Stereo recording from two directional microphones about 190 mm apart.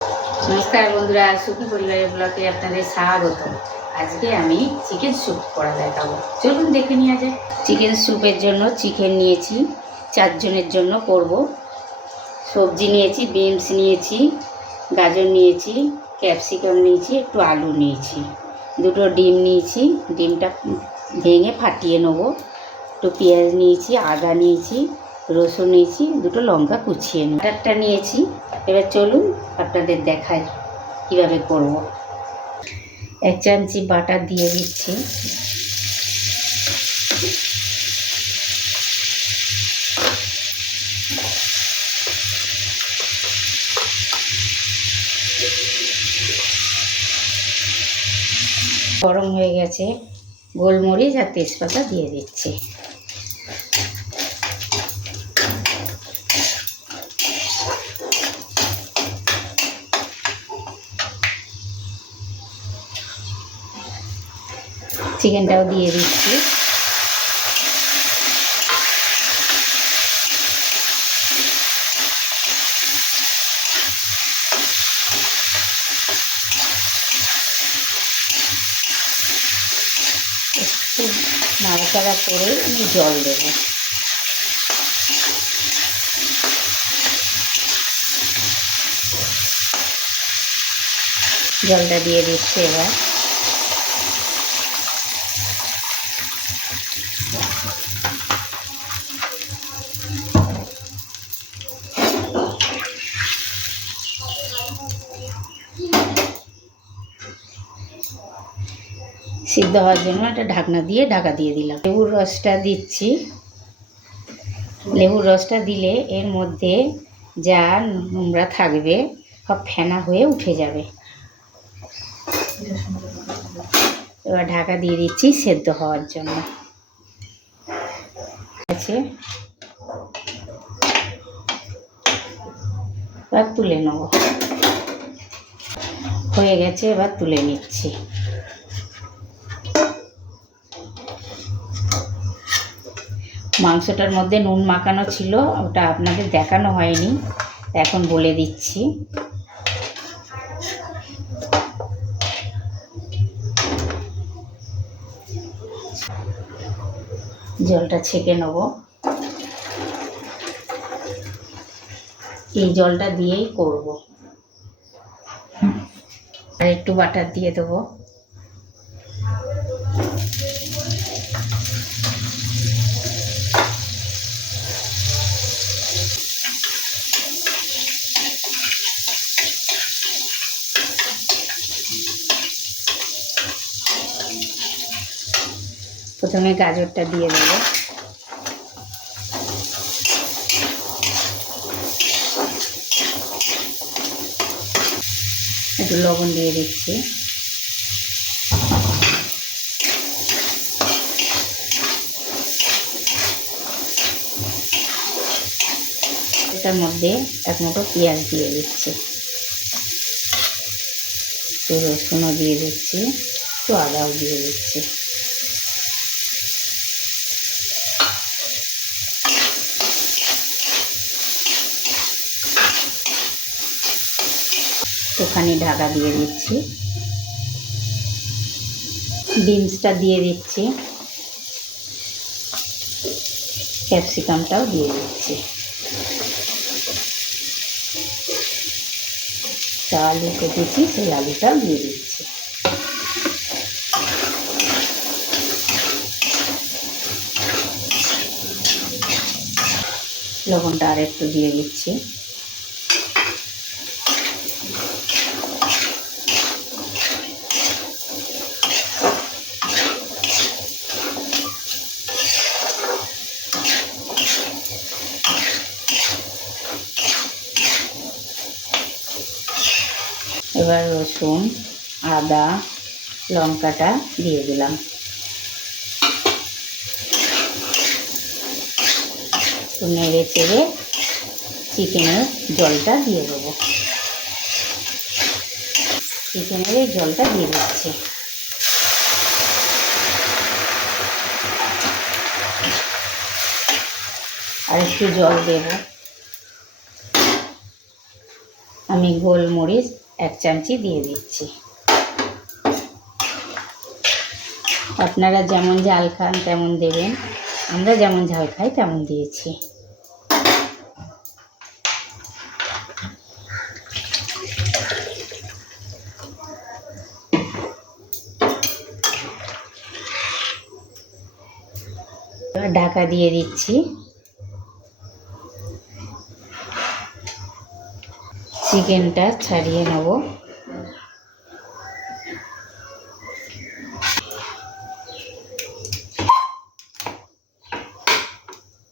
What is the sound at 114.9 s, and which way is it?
Speech, 40° right (ahead or behind).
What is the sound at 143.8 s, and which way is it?
Speech, 35° right (ahead or behind).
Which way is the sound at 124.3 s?
50° right (ahead or behind).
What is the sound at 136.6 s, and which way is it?
Speech, 35° right (ahead or behind).